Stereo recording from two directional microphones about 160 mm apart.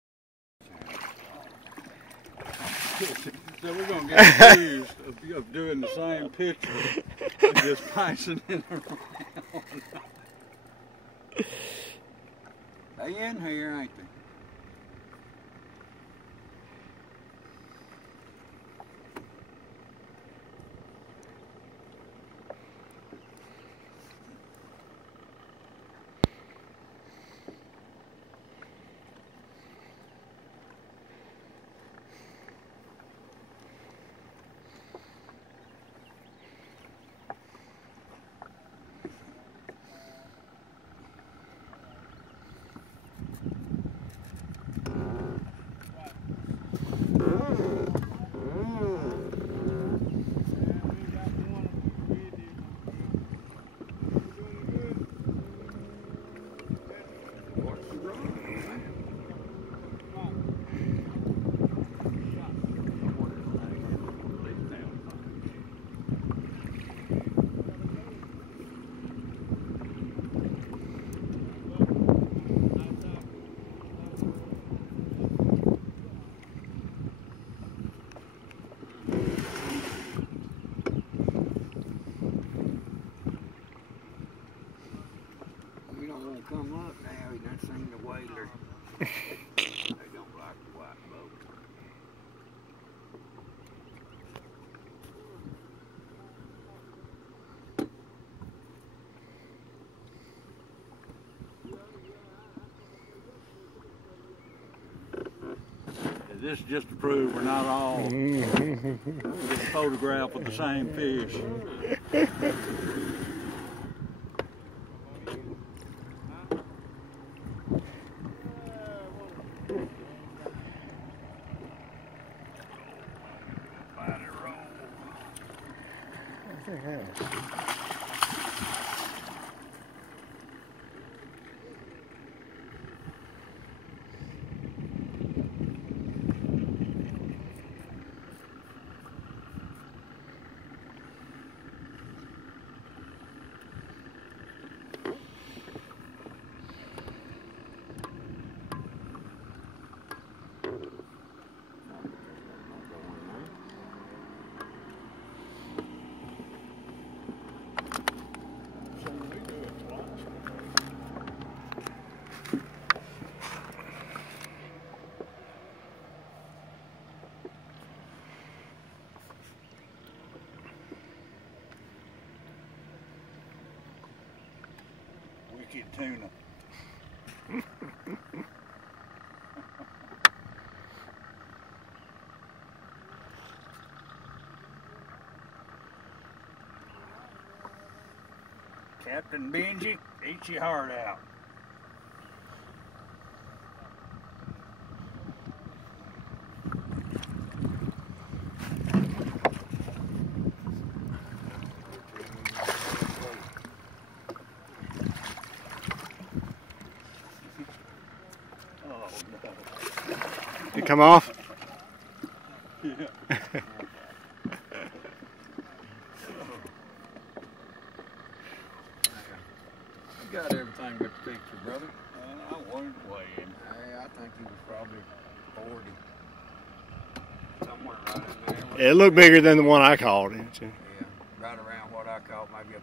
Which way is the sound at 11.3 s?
10° right (ahead or behind).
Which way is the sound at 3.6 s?
5° right (ahead or behind).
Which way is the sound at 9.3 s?
40° right (ahead or behind).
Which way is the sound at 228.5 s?
5° right (ahead or behind).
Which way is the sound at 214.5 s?
10° right (ahead or behind).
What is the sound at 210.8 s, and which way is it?
Speech, centre (ahead or behind).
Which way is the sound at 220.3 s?
5° left (ahead or behind).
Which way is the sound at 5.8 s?
20° right (ahead or behind).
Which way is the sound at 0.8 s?
55° left (ahead or behind).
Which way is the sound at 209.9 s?
5° left (ahead or behind).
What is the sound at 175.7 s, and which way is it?
Speech, 20° right (ahead or behind).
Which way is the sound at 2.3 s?
10° left (ahead or behind).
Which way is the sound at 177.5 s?
15° right (ahead or behind).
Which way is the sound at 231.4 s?
5° left (ahead or behind).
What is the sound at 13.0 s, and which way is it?
Speech, 30° right (ahead or behind).